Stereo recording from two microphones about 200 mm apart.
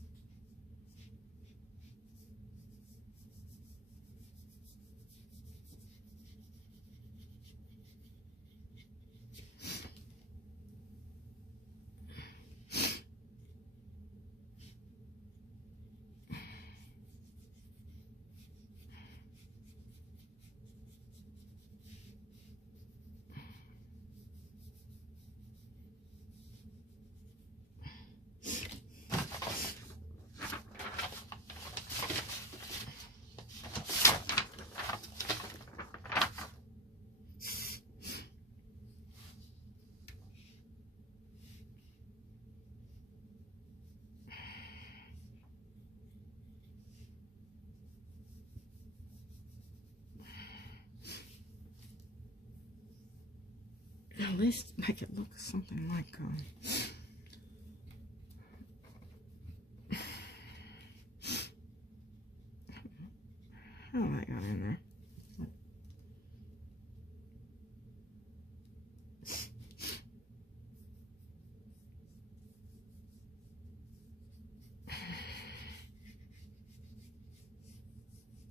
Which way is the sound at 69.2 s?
50° left (ahead or behind).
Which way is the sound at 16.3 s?
50° left (ahead or behind).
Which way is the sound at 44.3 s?
50° left (ahead or behind).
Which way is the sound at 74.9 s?
55° left (ahead or behind).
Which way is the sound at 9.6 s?
55° left (ahead or behind).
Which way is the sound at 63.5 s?
55° left (ahead or behind).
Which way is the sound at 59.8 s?
55° left (ahead or behind).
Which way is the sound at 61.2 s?
55° left (ahead or behind).